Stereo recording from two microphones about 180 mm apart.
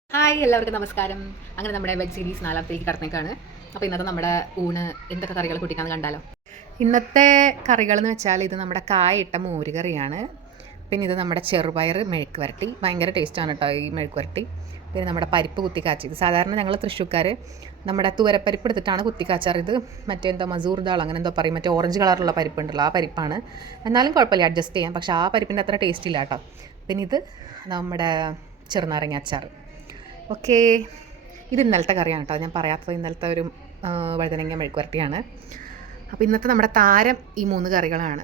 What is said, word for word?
Hi എല്ലാവർക്കും നമസ്കാരം. അങ്ങനെ നമ്മുടെ വെബ് സീരീസ് നാലാമത്തേക്ക് കടന്നേക്കാണ്. അപ്പോൾ ഇന്നത്തെ നമ്മുടെ ഊണ് എന്തൊക്കെ കറികൾ കൂട്ടിക്കാന്ന് കണ്ടാലോ. ഇന്നത്തെ കറികൾ എന്ന് വെച്ചാൽ ഇത് നമ്മുടെ കായിട്ട മോര് കറിയാണ്. പിന്നെ ഇത് നമ്മുടെ ചെറുപയർ മെഴുക്ക് വരട്ടി, ഭയങ്കര ടേസ്റ്റാണ് കേട്ടോ ഈ മെഴുക്ക് വരട്ടി. പിന്നെ നമ്മുടെ പരിപ്പ് കുത്തി കാച്ചിയത്. സാധാരണ ഞങ്ങൾ തൃശ്ശൂർക്കാർ നമ്മുടെ തുവരപ്പരിപ്പ് എടുത്തിട്ടാണ് കുത്തി കാച്ചാറ്. ഇത് മറ്റേ എന്തോ മസൂർ ദാൾ അങ്ങനെ എന്തോ പറയും, മറ്റേ ഓറഞ്ച് കളറുള്ള പരിപ്പുണ്ടല്ലോ ആ പരിപ്പാണ്. എന്നാലും കുഴപ്പമില്ല, അഡ്ജസ്റ്റ് ചെയ്യാം. പക്ഷേ ആ പരിപ്പിൻ്റെ അത്ര ടേസ്റ്റ് ഇല്ല കേട്ടോ. പിന്നെ ഇത് നമ്മുടെ ചെറുനാരങ്ങ അച്ചാർ. ഓക്കെ, ഇത് ഇന്നലത്തെ കറിയാണ് കേട്ടോ, ഞാൻ പറയാത്തത് ഇന്നലത്തെ ഒരു വഴുതനങ്ങ മെഴുക്ക് വരട്ടിയാണ്. അപ്പോൾ ഇന്നത്തെ നമ്മുടെ താരം ഈ മൂന്ന് കറികളാണ്.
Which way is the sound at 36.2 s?
50° right (ahead or behind).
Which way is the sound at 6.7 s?
40° right (ahead or behind).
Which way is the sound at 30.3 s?
40° right (ahead or behind).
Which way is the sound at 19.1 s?
30° right (ahead or behind).